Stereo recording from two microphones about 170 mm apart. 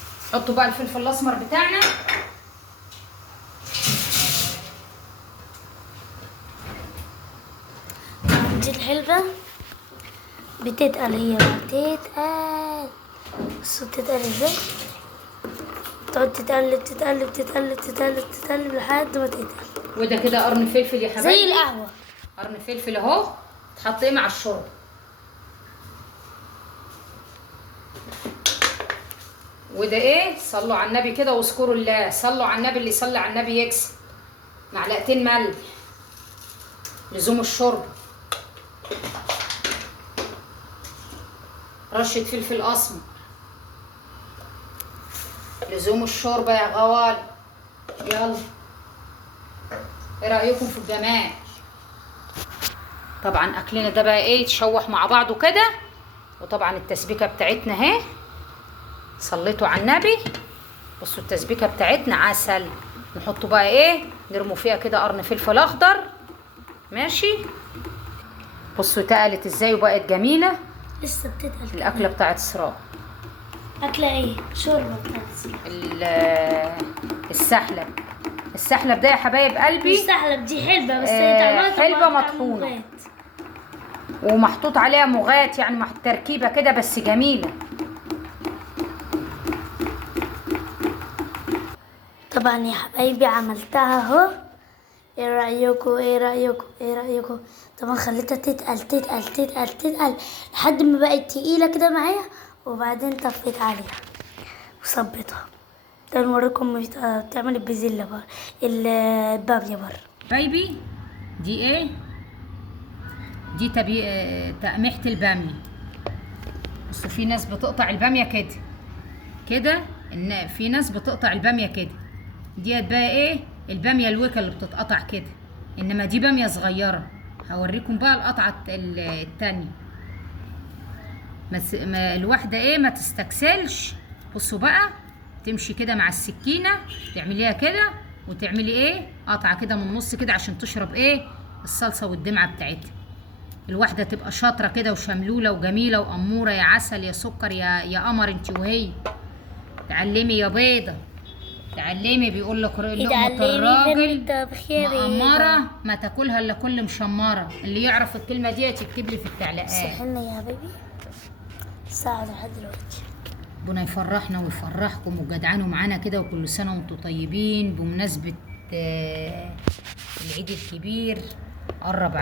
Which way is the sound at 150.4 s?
90° right.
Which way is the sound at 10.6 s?
Centre (ahead or behind).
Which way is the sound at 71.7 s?
15° right (ahead or behind).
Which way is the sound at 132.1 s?
90° right.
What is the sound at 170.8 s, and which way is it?
A man's voice, 65° right (ahead or behind).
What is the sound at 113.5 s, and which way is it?
A woman's voice, 85° right.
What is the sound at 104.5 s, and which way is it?
Whispering, 10° left (ahead or behind).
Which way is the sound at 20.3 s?
20° right (ahead or behind).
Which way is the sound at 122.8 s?
90° right.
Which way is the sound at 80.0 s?
75° right (ahead or behind).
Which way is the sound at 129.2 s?
90° right.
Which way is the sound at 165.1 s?
90° right.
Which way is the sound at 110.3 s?
90° right.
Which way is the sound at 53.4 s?
5° left (ahead or behind).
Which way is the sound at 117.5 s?
50° right (ahead or behind).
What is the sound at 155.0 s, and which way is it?
Speech, 75° right (ahead or behind).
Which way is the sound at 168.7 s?
45° right (ahead or behind).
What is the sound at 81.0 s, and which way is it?
A woman's voice, 25° right (ahead or behind).